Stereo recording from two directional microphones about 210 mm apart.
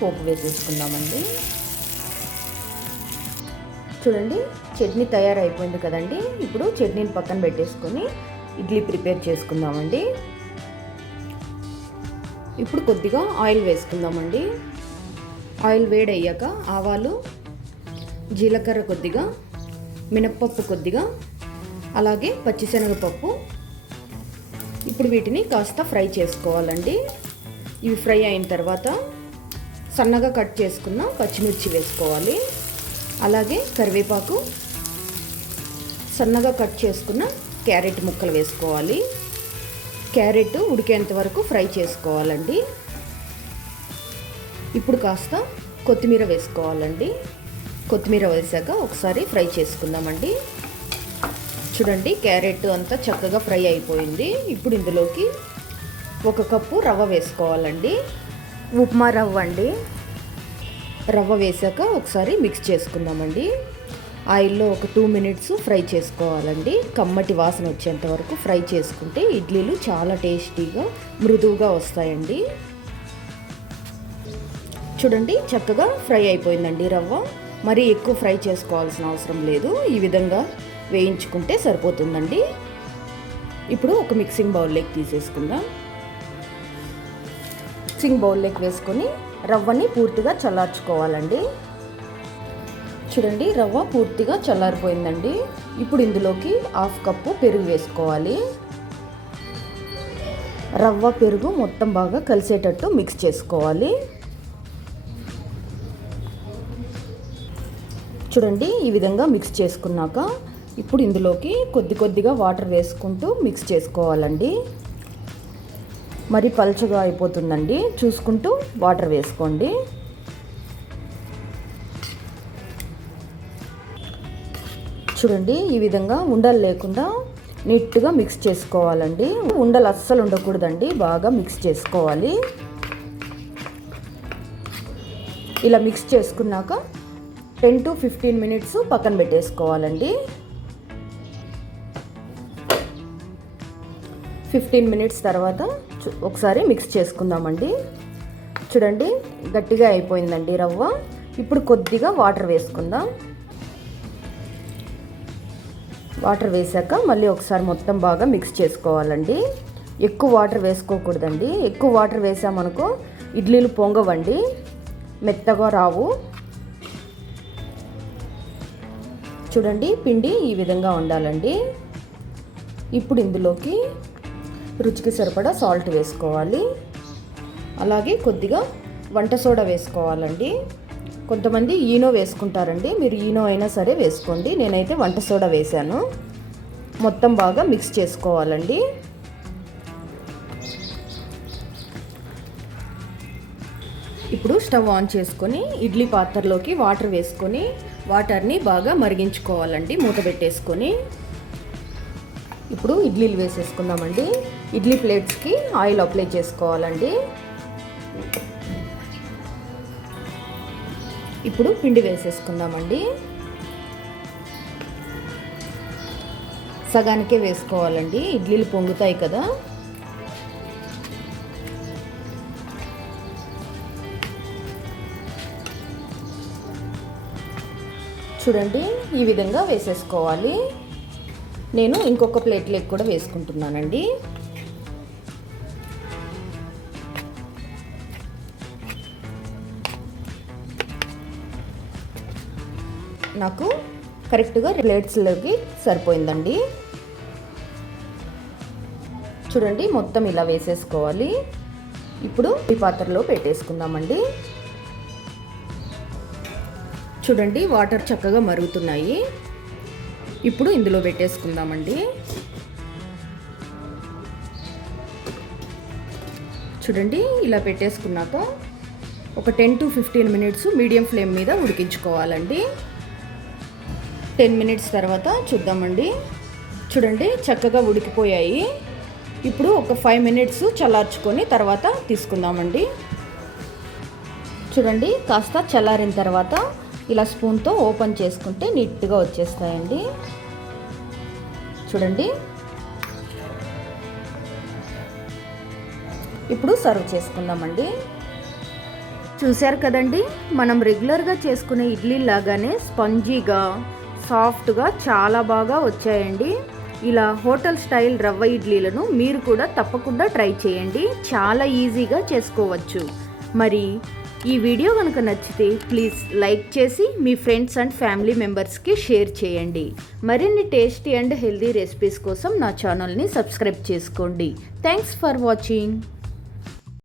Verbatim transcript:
పోపు వేసేసుకుందామండి. చూడండి చట్నీ తయారైపోయింది కదండి. ఇప్పుడు చట్నీని పక్కన పెట్టేసుకొని ఇడ్లీ ప్రిపేర్ చేసుకుందామండి. ఇప్పుడు కొద్దిగా ఆయిల్ వేసుకుందామండి. ఆయిల్ వేడి అయ్యాక ఆవాలు, జీలకర్ర కొద్దిగా, మినప్పప్పు కొద్దిగా, అలాగే పచ్చిశనగపప్పు. ఇప్పుడు వీటిని కాస్త ఫ్రై చేసుకోవాలండి. ఇవి ఫ్రై అయిన తర్వాత సన్నగా కట్ చేసుకున్న పచ్చిమిర్చి వేసుకోవాలి. అలాగే కరివేపాకు, సన్నగా కట్ చేసుకున్న క్యారెట్ ముక్కలు వేసుకోవాలి. క్యారెట్ ఉడికేంత వరకు ఫ్రై చేసుకోవాలండి. ఇప్పుడు కాస్త కొత్తిమీర వేసుకోవాలండి. కొత్తిమీర వేసాక ఒకసారి ఫ్రై చేసుకుందామండి. చూడండి క్యారెట్ అంతా చక్కగా ఫ్రై అయిపోయింది. ఇప్పుడు ఇందులోకి ఒక కప్పు రవ్వ వేసుకోవాలండి. ఉప్మా రవ్వ అండి. రవ్వ వేసాక ఒకసారి మిక్స్ చేసుకుందామండి. ఆయిల్లో ఒక టూ మినిట్స్ ఫ్రై చేసుకోవాలండి. కమ్మటి వాసన వచ్చేంత వరకు ఫ్రై చేసుకుంటే ఇడ్లీలు చాలా టేస్టీగా మృదువుగా వస్తాయండి. చూడండి చక్కగా ఫ్రై అయిపోయిందండి రవ్వ. మరీ ఎక్కువ ఫ్రై చేసుకోవాల్సిన అవసరం లేదు. ఈ విధంగా వేయించుకుంటే సరిపోతుందండి. ఇప్పుడు ఒక మిక్సింగ్ బౌల్లోకి తీసేసుకుందాం. మిక్సింగ్ బౌల్లోకి వేసుకొని రవ్వని పూర్తిగా చల్లార్చుకోవాలండి. చూడండి రవ్వ పూర్తిగా చల్లారిపోయిందండి. ఇప్పుడు ఇందులోకి హాఫ్ కప్పు పెరుగు వేసుకోవాలి. రవ్వ పెరుగు మొత్తం బాగా కలిసేటట్టు మిక్స్ చేసుకోవాలి. చూడండి ఈ విధంగా మిక్స్ చేసుకున్నాక ఇప్పుడు ఇందులోకి కొద్ది కొద్దిగా వాటర్ వేసుకుంటూ మిక్స్ చేసుకోవాలండి. మరి పల్చగా అయిపోతుందండి. చూసుకుంటూ వాటర్ వేసుకోండి. చూడండి ఈ విధంగా ఉండలు లేకుండా నీట్గా మిక్స్ చేసుకోవాలండి. ఉండలు అస్సలు ఉండకూడదండి. బాగా మిక్స్ చేసుకోవాలి. ఇలా మిక్స్ చేసుకున్నాక టెన్ టు ఫిఫ్టీన్ మినిట్స్ పక్కన పెట్టేసుకోవాలండి. ఫిఫ్టీన్ మినిట్స్ తర్వాత ఒకసారి మిక్స్ చేసుకుందామండి. చూడండి గట్టిగా అయిపోయిందండి రవ్వ. ఇప్పుడు కొద్దిగా వాటర్ వేసుకుందాం. వాటర్ వేసాక మళ్ళీ ఒకసారి మొత్తం బాగా మిక్స్ చేసుకోవాలండి. ఎక్కువ వాటర్ వేసుకోకూడదండి. ఎక్కువ వాటర్ వేసామనుకో ఇడ్లీలు పొంగవండి, మెత్తగా రావు. చూడండి పిండి ఈ విధంగా ఉండాలండి. ఇప్పుడు ఇందులోకి రుచికి సరిపడా సాల్ట్ వేసుకోవాలి. అలాగే కొద్దిగా వంట సోడా వేసుకోవాలండి. కొంతమంది ఈనో వేసుకుంటారండి, మీరు ఈనో అయినా సరే వేసుకోండి. నేనైతే వంట సోడా వేసాను. మొత్తం బాగా మిక్స్ చేసుకోవాలండి. ఇప్పుడు స్టవ్ ఆన్ చేసుకొని ఇడ్లీ పాత్రలోకి వాటర్ వేసుకొని వాటర్ని బాగా మరిగించుకోవాలండి మూత పెట్టేసుకొని. ఇప్పుడు ఇడ్లీలు వేసేసుకుందామండి. ఇడ్లీ ప్లేట్స్కి ఆయిల్ అప్లై చేసుకోవాలండి. ఇప్పుడు పిండి వేసేసుకుందామండి. సగానికే వేసుకోవాలండి, ఇడ్లీలు పొంగుతాయి కదా. చూడండి, ఈ విధంగా వేసేసుకోవాలి. నేను ఇంకొక ప్లేట్లోకి కూడా వేసుకుంటున్నానండి. నాకు కరెక్ట్గా ప్లేట్స్లోకి సరిపోయిందండి. చూడండి, మొత్తం ఇలా వేసేసుకోవాలి. ఇప్పుడు ఈ పాత్రలో పెట్టేసుకుందామండి. చూడండి, వాటర్ చక్కగా మరుగుతున్నాయి. ఇప్పుడు ఇందులో పెట్టేసుకుందామండి. చూడండి, ఇలా పెట్టేసుకున్నాక ఒక ten to fifteen minutes medium flame మీద ఉడికించుకోవాలండి. టెన్ మినిట్స్ తర్వాత చూద్దామండి. చూడండి, చక్కగా ఉడికిపోయాయి. ఇప్పుడు ఒక ఫైవ్ మినిట్స్ చల్లార్చుకొని తర్వాత తీసుకుందామండి. చూడండి, కాస్త చల్లారిన తర్వాత ఇలా స్పూన్తో ఓపెన్ చేసుకుంటే నీట్గా వచ్చేస్తాయండి. చూడండి, ఇప్పుడు సర్వ్ చేసుకుందామండి. చూశారు కదండి, మనం రెగ్యులర్గా చేసుకునే ఇడ్లీ లాగానే స్పంజీగా సాఫ్ట్గా చాలా బాగా వచ్చాయండి. ఇలా హోటల్ స్టైల్ రవ్వ ఇడ్లీలను మీరు కూడా తప్పకుండా ట్రై చేయండి. చాలా ఈజీగా చేసుకోవచ్చు. మరి ఈ వీడియో కనుక నచ్చితే ప్లీజ్ లైక్ చేసి మీ ఫ్రెండ్స్ అండ్ ఫ్యామిలీ మెంబర్స్కి షేర్ చేయండి. మరిన్ని టేస్టీ అండ్ హెల్దీ రెసిపీస్ కోసం నా ఛానల్ని సబ్స్క్రైబ్ చేసుకోండి. Thanks for watching.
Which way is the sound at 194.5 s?
40° right (ahead or behind).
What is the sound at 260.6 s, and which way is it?
Speech, 50° right (ahead or behind).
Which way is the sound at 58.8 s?
10° right (ahead or behind).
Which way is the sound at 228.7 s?
15° right (ahead or behind).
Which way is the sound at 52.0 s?
40° right (ahead or behind).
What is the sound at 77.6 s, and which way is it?
A woman's voice, 40° right (ahead or behind).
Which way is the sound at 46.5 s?
35° right (ahead or behind).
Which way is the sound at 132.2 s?
15° right (ahead or behind).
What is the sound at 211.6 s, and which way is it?
A woman's voice, 30° right (ahead or behind).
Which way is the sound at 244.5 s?
25° right (ahead or behind).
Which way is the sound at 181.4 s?
20° right (ahead or behind).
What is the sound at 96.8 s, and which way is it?
Speech, centre (ahead or behind).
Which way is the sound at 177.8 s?
25° right (ahead or behind).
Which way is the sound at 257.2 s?
40° right (ahead or behind).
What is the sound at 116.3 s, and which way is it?
A woman's voice, 15° right (ahead or behind).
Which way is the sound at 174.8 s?
15° right (ahead or behind).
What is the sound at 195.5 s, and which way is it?
A woman's voice, 30° right (ahead or behind).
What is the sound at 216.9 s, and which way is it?
A woman's voice, 25° right (ahead or behind).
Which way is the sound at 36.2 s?
35° right (ahead or behind).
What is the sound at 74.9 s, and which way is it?
A woman's voice, 40° right (ahead or behind).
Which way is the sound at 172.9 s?
15° right (ahead or behind).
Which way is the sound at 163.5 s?
5° right (ahead or behind).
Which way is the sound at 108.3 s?
15° right (ahead or behind).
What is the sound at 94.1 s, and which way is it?
Speech, 20° right (ahead or behind).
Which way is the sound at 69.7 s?
35° right (ahead or behind).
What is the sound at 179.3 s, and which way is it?
A woman's voice, 20° right (ahead or behind).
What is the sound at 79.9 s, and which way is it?
A woman's voice, 40° right (ahead or behind).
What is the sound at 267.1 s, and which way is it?
Speech, 50° right (ahead or behind).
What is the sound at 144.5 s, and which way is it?
Speech, 15° right (ahead or behind).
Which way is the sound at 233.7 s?
30° right (ahead or behind).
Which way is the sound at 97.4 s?
20° right (ahead or behind).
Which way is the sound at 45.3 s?
35° right (ahead or behind).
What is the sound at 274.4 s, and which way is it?
A woman's voice, 35° right (ahead or behind).